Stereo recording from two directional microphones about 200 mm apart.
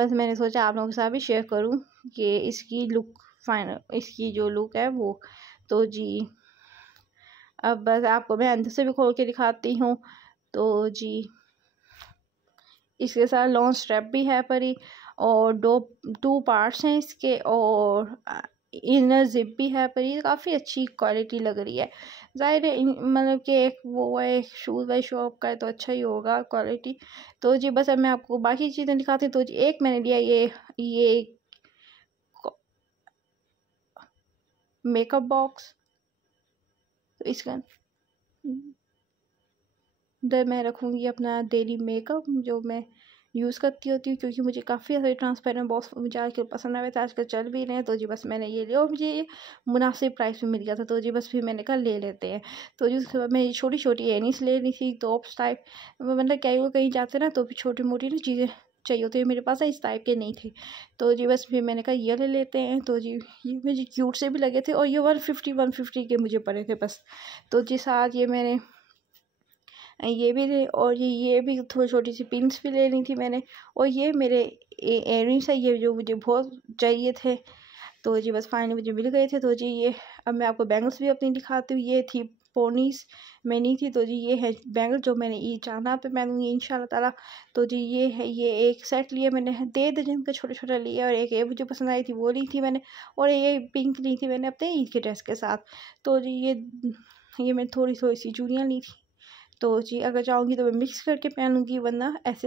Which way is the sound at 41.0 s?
20° right (ahead or behind).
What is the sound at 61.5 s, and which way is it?
Speech, 20° right (ahead or behind).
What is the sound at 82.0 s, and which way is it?
A woman's voice, 20° right (ahead or behind).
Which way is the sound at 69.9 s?
20° right (ahead or behind).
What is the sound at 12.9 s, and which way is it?
Speech, 20° right (ahead or behind).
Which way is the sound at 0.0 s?
15° right (ahead or behind).